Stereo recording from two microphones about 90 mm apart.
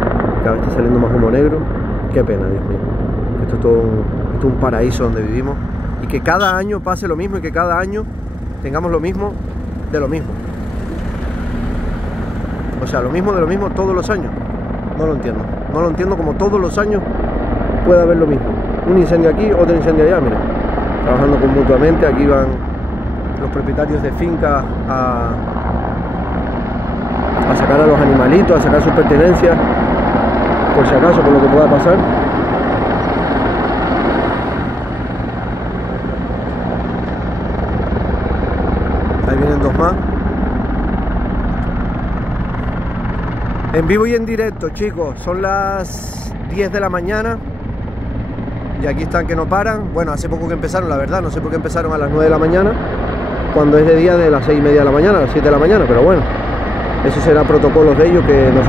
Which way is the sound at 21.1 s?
20° right (ahead or behind).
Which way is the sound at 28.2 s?
20° right (ahead or behind).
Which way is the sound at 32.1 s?
35° right (ahead or behind).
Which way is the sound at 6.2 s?
15° left (ahead or behind).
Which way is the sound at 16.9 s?
25° right (ahead or behind).